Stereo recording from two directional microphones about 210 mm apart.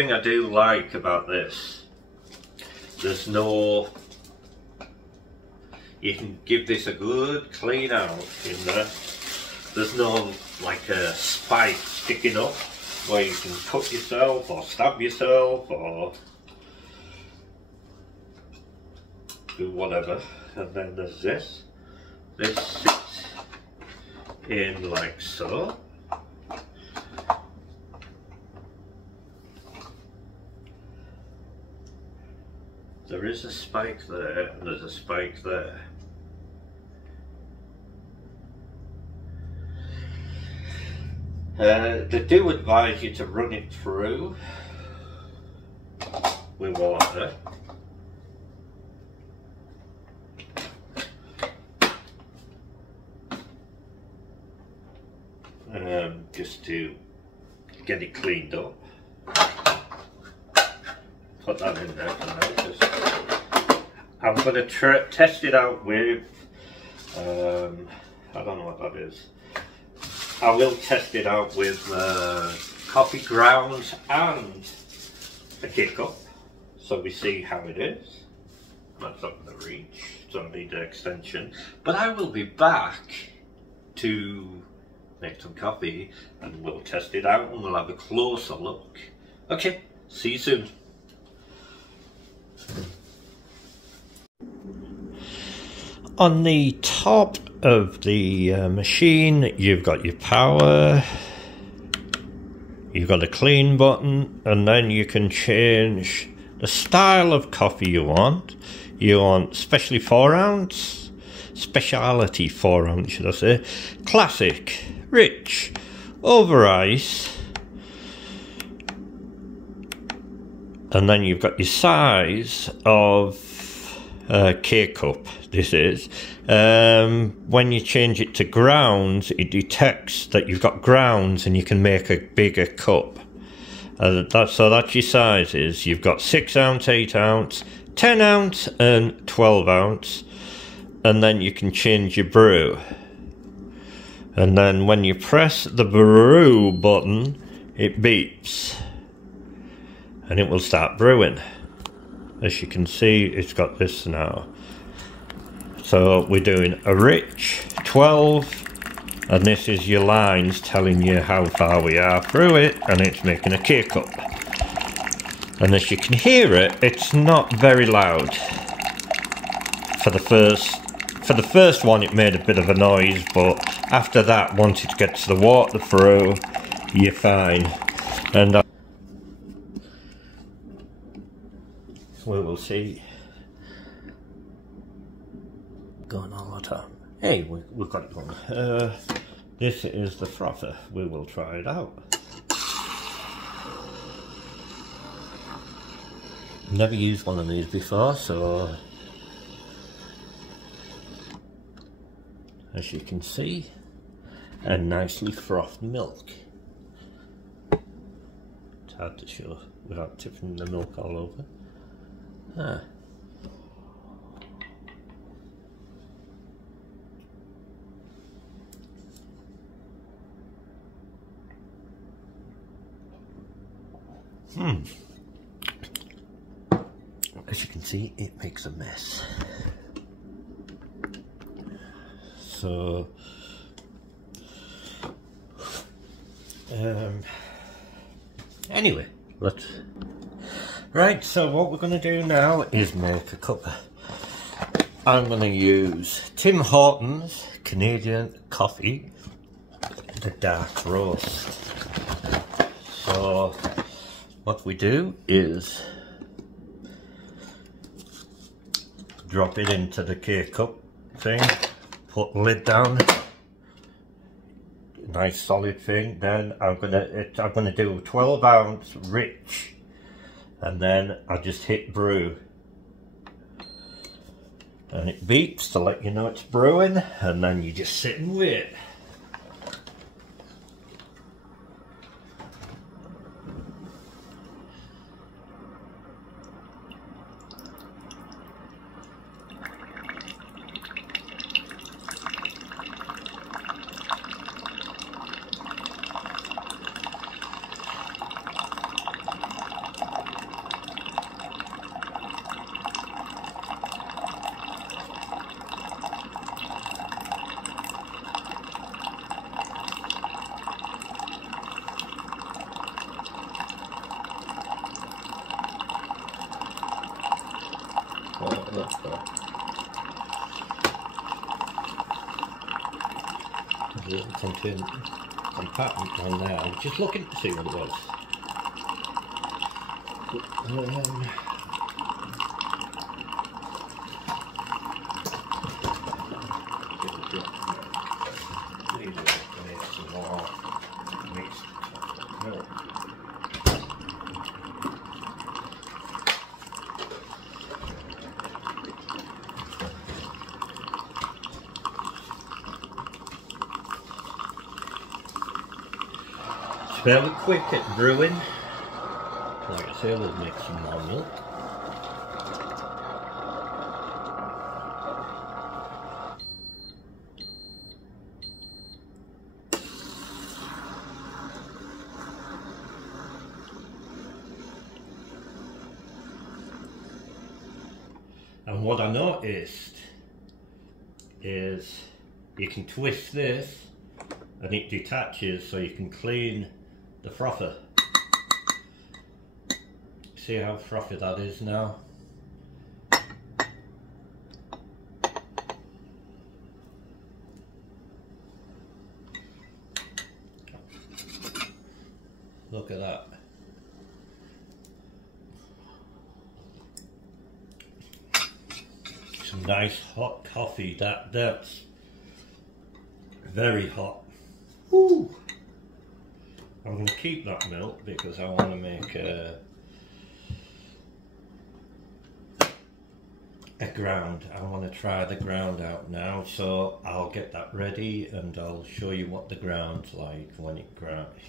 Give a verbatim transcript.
thing I do like about this, there's no, you can give this a good clean out in there. There's no like a spike sticking up where you can cut yourself or stab yourself or do whatever. And then there's this. This sits in like so. There is a spike there and there's a spike there. Uh, they do advise you to run it through with water. Um, just to get it cleaned up. Put that in there for now. Just, I'm going to tr test it out with, um, I don't know what that is. I will test it out with uh, coffee grounds and a kick up, so we see how it is. That's not going to reach, so I need an extension. But I will be back to make some coffee and we'll test it out and we'll have a closer look. Okay, see you soon. On the top of the uh, machine, you've got your power, you've got a clean button, and then you can change the style of coffee you want. You want specially four ounce, speciality four ounce should I say, classic, rich, over ice, and then you've got your size of uh, K-cup. This is um, when you change it to grounds, it detects that you've got grounds and you can make a bigger cup. Uh, that, so that's your sizes. You've got six ounce, eight ounce, ten ounce and twelve ounce, and then you can change your brew. And then when you press the brew button, it beeps and it will start brewing. As you can see, it's got this now. So we're doing a rich twelve, and this is your lines telling you how far we are through it, and it's making a K-cup. And as you can hear it, it's not very loud. For the first for the first one it made a bit of a noise, but after that, once it gets the water through, you're fine. And uh, we will see. Going all the time. Hey, we, we've got it going. Uh, this is the frother. We will try it out. Never used one of these before, so as you can see, a nicely frothed milk. It's hard to show without tipping the milk all over. Ah. Hmm. As you can see, it makes a mess. So Um, anyway, let's... Right, so what we're going to do now is make a cuppa. I'm going to use Tim Hortons Canadian coffee, the dark roast. So what we do is drop it into the K-cup thing, put the lid down, nice solid thing. Then I'm gonna it, I'm gonna do a twelve ounce rich, and then I just hit brew, and it beeps to let you know it's brewing, and then you just sit and wait. There's a something compartment on there. I was just looking to see what it was. Um, maybe we'll make some more mixed milk. Fairly quick at brewing. Like I say, we'll make some more milk. And what I noticed is you can twist this and it detaches, so you can clean the frother. See how frothy that is now? Look at that. Some nice hot coffee. That that's very hot. Woo. I'm going to keep that milk because I want to make a, a ground. I want to try the ground out now, so I'll get that ready and I'll show you what the ground's like when it ground,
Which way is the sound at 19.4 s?
5° right (ahead or behind).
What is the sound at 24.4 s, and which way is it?
Speech, 5° right (ahead or behind).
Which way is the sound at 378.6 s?
45° right (ahead or behind).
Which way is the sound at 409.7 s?
40° right (ahead or behind).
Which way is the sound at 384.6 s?
40° right (ahead or behind).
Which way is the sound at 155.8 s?
5° left (ahead or behind).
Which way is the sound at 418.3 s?
40° right (ahead or behind).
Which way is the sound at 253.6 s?
15° right (ahead or behind).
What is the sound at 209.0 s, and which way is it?
Speech, 30° right (ahead or behind).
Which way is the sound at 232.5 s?
30° right (ahead or behind).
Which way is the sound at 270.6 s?
20° right (ahead or behind).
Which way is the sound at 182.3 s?
30° right (ahead or behind).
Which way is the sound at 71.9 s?
Centre (ahead or behind).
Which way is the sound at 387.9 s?
20° right (ahead or behind).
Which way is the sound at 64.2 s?
Centre (ahead or behind).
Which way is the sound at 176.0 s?
15° left (ahead or behind).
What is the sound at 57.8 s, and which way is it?
Speech, centre (ahead or behind).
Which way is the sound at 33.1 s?
5° right (ahead or behind).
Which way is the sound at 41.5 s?
Centre (ahead or behind).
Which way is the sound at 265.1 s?
20° right (ahead or behind).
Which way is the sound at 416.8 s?
45° right (ahead or behind).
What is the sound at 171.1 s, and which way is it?
Speech, centre (ahead or behind).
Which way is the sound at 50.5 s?
10° right (ahead or behind).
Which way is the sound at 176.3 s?
5° right (ahead or behind).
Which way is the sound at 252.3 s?
25° right (ahead or behind).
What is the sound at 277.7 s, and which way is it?
Speech, 40° right (ahead or behind).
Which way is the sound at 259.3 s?
25° right (ahead or behind).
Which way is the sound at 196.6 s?
30° right (ahead or behind).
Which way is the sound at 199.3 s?
Centre (ahead or behind).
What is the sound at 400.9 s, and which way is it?
Filing, 5° right (ahead or behind).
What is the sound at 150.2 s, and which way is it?
Speech, 5° left (ahead or behind).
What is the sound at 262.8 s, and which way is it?
Speech, 5° right (ahead or behind).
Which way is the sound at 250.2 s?
30° right (ahead or behind).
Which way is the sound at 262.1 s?
25° right (ahead or behind).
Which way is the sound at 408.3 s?
5° right (ahead or behind).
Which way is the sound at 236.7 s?
40° right (ahead or behind).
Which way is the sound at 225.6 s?
5° right (ahead or behind).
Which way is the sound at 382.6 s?
40° right (ahead or behind).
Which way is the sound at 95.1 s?
Centre (ahead or behind).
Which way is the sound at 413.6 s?
40° right (ahead or behind).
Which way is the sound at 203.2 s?
25° right (ahead or behind).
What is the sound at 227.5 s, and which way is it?
Speech, 20° right (ahead or behind).